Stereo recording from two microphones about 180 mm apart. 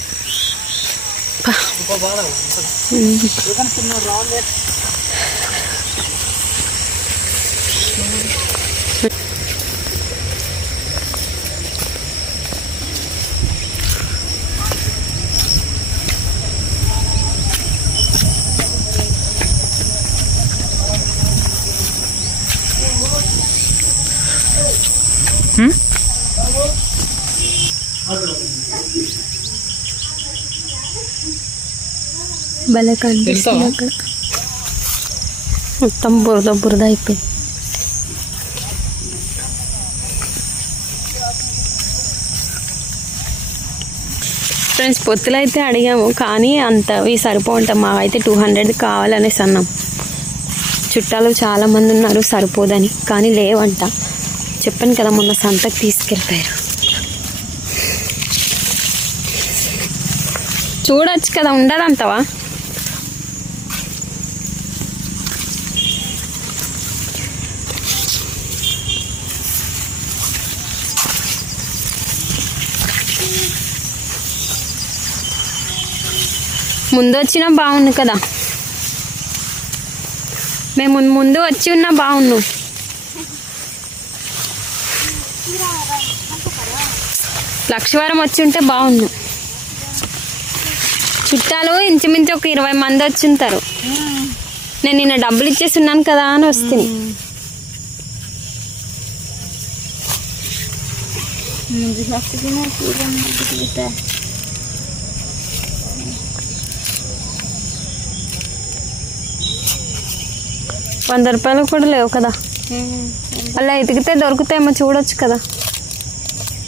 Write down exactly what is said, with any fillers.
Hmm? భలే కనిపిస్తుంది అక్కడ మొత్తం బురద బురద అయిపోయింది. ఫ్రెండ్స్ పొత్తులు అయితే అడిగాము కానీ అంతవి సరిపోంటాం. మా అయితే టూ హండ్రెడ్ కావాలనేసి అన్నాం. చుట్టాలు చాలామంది ఉన్నారు సరిపోదని, కానీ లేవంట. చెప్పాను కదా మొన్న సంతకు తీసుకెళ్ళిపోయారు. చూడొచ్చు కదా, ఉండదంతవా? ముందు వచ్చినా బాగుండు కదా, మేము ముందు వచ్చి ఉన్నా బాగుండు. లక్షవారం వచ్చి ఉంటే బాగుండు. చుట్టాలు ఇంచుమించు ఒక ఇరవై మంది వచ్చి ఉంటారు. నేను నిన్న డబ్బులు ఇచ్చేసి ఉన్నాను కదా అని వస్తుంది. వంద రూపాయలు కూడా లేవు కదా, అలా ఎతికితే దొరుకుతాయేమో చూడొచ్చు కదా.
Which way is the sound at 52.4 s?
Centre (ahead or behind).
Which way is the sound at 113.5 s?
15° right (ahead or behind).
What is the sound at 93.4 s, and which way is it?
Speech, centre (ahead or behind).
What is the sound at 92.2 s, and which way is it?
Speech, 5° right (ahead or behind).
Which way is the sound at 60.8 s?
25° left (ahead or behind).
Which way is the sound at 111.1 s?
10° right (ahead or behind).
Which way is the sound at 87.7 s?
5° left (ahead or behind).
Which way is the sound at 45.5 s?
10° right (ahead or behind).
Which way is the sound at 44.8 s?
5° left (ahead or behind).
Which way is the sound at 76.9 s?
15° left (ahead or behind).